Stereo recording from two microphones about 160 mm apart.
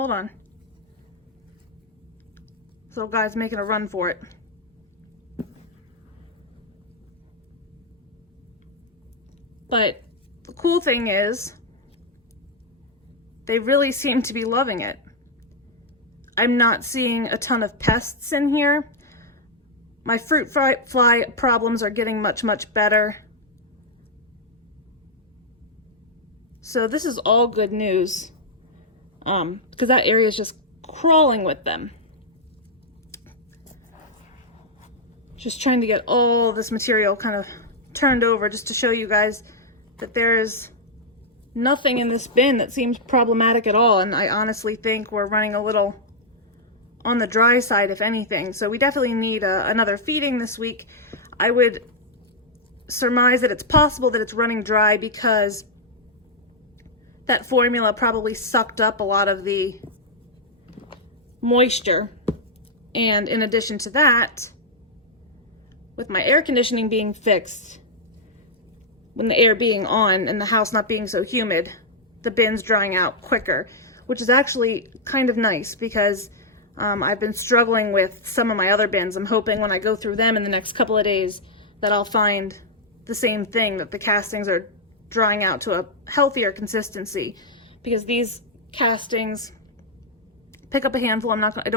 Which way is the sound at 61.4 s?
40° left (ahead or behind).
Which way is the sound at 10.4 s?
20° left (ahead or behind).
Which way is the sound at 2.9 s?
15° left (ahead or behind).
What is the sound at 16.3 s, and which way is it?
A woman's voice, 20° left (ahead or behind).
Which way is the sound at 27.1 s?
30° left (ahead or behind).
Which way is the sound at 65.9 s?
20° left (ahead or behind).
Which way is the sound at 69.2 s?
35° left (ahead or behind).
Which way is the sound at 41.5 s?
25° left (ahead or behind).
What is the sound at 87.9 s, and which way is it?
A woman's voice, 40° left (ahead or behind).